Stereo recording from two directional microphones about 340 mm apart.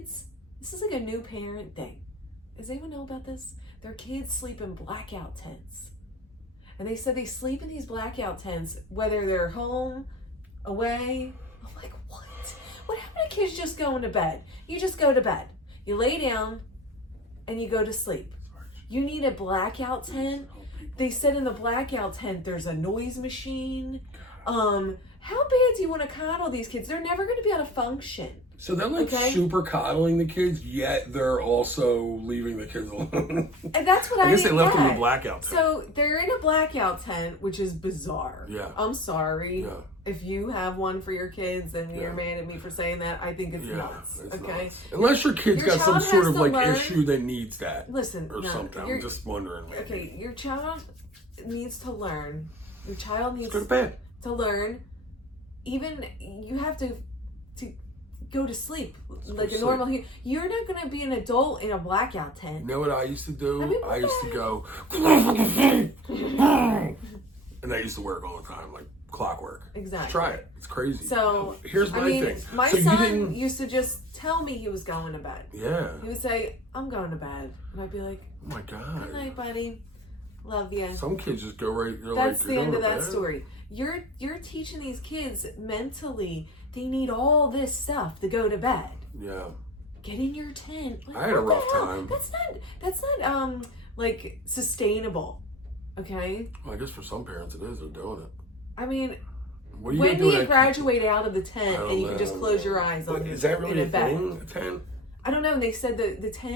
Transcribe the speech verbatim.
It's, this is like a new parent thing. Does anyone know about this? Their kids sleep in blackout tents. And they said they sleep in these blackout tents, whether they're home, away. I'm like, what? What happened to kids just going to bed? You just go to bed. You lay down and you go to sleep. You need a blackout tent. They said in the blackout tent, there's a noise machine. Um, how bad do you want to coddle these kids? They're never going to be able to function. So they're like okay? super coddling the kids, yet they're also leaving the kids alone. And that's what I, I guess they left them in a blackout tent. So they're in a blackout tent, which is bizarre. Yeah. I'm sorry. Yeah. If you have one for your kids and yeah. you're mad at me for saying that, I think it's yeah, nuts. It's okay. Nuts. Unless your kid's your got some sort of like learn, issue that needs that. Listen, or no, something. I'm just wondering. Maybe. Okay, your child needs to learn. Your child needs to, bed. to learn. Even you have to to. go to sleep like a normal human. You're not going to be an adult in a blackout tent. You know what I used to do? I, mean, I used to go and I used to work all the time, like clockwork. Exactly. Try it. It's crazy. So here's my I mean, thing. My so son used to just tell me he was going to bed. Yeah. He would say, I'm going to bed. And I'd be like, oh my God. Good night, buddy. Love you. Some kids just go right. You're That's like, the end of that bed? story. You're you're teaching these kids mentally. They need all this stuff to go to bed. Yeah. Get in your tent. Like, I had a rough time. That's not that's not um like sustainable. Okay? Well, I guess for some parents it is. They're doing it. I mean, what are you when do you graduate out of the tent and you know. can just close your eyes on is that really a, a thing? A tent? I don't know. They said the the tent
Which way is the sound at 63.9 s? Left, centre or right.
Centre.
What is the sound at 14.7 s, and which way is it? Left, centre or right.
A woman's voice, centre.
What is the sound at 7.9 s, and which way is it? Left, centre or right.
A woman's voice, centre.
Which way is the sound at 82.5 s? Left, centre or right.
Centre.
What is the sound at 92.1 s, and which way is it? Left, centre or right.
Speech, centre.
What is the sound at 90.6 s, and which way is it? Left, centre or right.
Speech, centre.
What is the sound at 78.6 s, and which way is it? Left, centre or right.
Speech, centre.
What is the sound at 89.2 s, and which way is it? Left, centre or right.
Speech, centre.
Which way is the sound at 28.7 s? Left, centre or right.
Centre.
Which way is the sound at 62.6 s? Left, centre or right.
Centre.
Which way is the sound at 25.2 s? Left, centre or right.
Centre.